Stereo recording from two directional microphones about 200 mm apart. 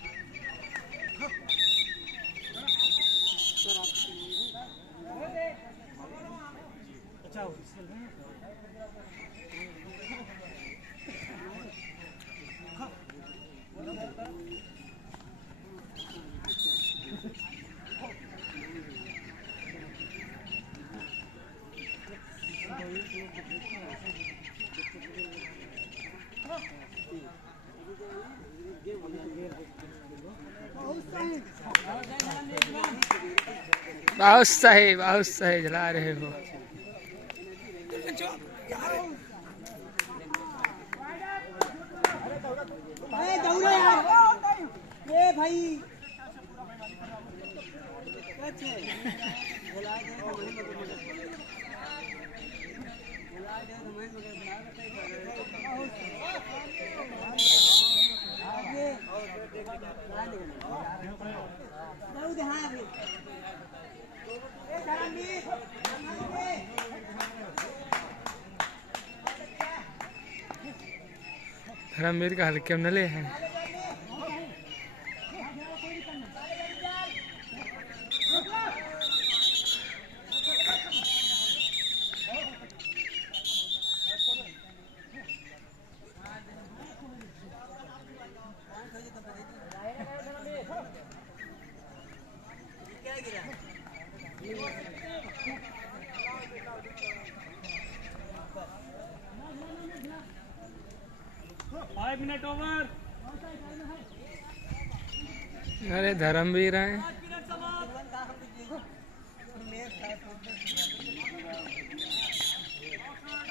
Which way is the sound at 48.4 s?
30° left (ahead or behind).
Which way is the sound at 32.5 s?
30° left (ahead or behind).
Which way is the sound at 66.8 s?
25° left (ahead or behind).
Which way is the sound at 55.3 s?
25° left (ahead or behind).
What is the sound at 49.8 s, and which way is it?
Bird, 40° left (ahead or behind).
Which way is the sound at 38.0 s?
60° right (ahead or behind).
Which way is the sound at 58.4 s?
35° left (ahead or behind).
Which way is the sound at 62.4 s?
35° left (ahead or behind).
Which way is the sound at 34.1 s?
15° right (ahead or behind).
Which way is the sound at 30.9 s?
30° left (ahead or behind).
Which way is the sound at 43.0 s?
30° left (ahead or behind).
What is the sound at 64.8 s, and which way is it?
Chatter, 30° left (ahead or behind).